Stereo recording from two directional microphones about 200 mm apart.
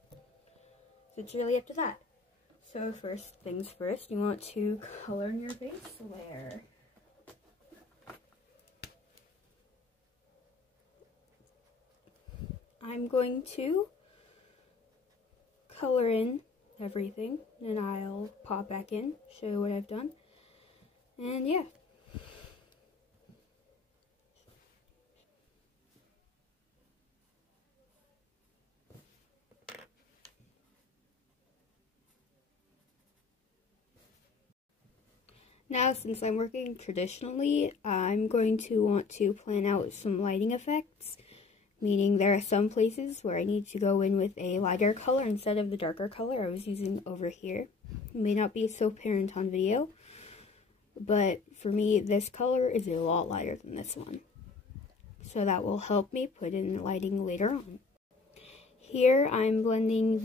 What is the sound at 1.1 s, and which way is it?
Speech, 35° left (ahead or behind).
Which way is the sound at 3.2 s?
30° left (ahead or behind).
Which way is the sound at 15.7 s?
30° left (ahead or behind).